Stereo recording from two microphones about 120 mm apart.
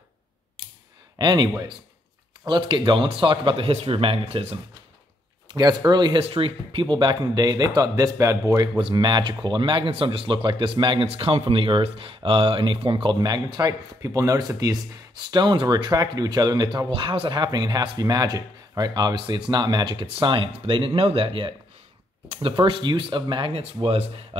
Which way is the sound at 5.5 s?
30° right (ahead or behind).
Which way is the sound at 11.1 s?
55° right (ahead or behind).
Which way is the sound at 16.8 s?
45° right (ahead or behind).